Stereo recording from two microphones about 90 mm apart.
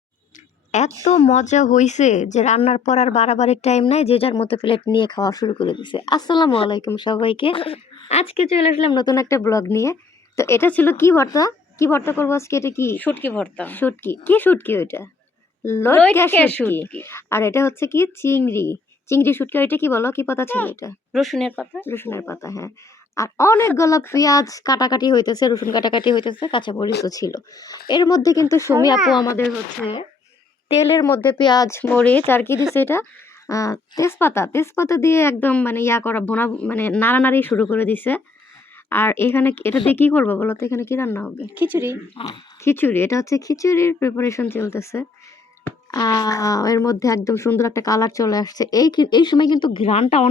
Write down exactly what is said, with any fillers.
এত মজা হইছে যে রান্নার পর আর বাড়াবাড়ির টাইম নাই, যে যার মতো প্লেট নিয়ে খাওয়া শুরু করে দিছে। আসসালামু আলাইকুম সবাইকে, আজকে চলে আসলাম নতুন একটা ব্লগ নিয়ে। তো এটা ছিল কি ভর্তা, কি ভর্তা করবো আজকে? এটা কি শুটকি ভর্তা। শুটকি কি শুটকি? ওইটা লটকা শুটকি। আর এটা হচ্ছে কি চিংড়ি, চিংড়ি শুটকি। এটা কি বলো, কি পাতা ছিল? এটা রসুনের পাতা। রসুনের পাতা, হ্যাঁ। আর অনেকগুলো পেঁয়াজ কাটাকাটি হইতেছে, রসুন কাটাকাটি হইতেছে, কাঁচামরিচও ছিল এর মধ্যে। কিন্তু সুমি আপু আমাদের হচ্ছে তেলের মধ্যে পেঁয়াজ মরিচ আর কি দিচ্ছে, এটা তেজপাতা, তেজপাতা দিয়ে একদম মানে ইয়া করা বোনা, মানে নাড়ানাড়ি শুরু করে দিছে। আর এখানে এটা দিয়ে কি করবো বলো তো? এখানে কি রান্না হবে? খিচুড়ি। খিচুড়ি, এটা হচ্ছে খিচুড়ির প্রিপারেশন চলতেছে। আহ এর মধ্যে একদম সুন্দর একটা কালার চলে আসছে। এই এই সময় কিন্তু ঘ্রাণটা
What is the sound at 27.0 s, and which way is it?
A woman's voice, 40° left (ahead or behind).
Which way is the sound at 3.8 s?
90° left.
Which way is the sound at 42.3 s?
30° left (ahead or behind).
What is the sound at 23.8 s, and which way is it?
A woman's voice, 35° left (ahead or behind).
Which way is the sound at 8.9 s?
50° left (ahead or behind).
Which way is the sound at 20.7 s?
35° left (ahead or behind).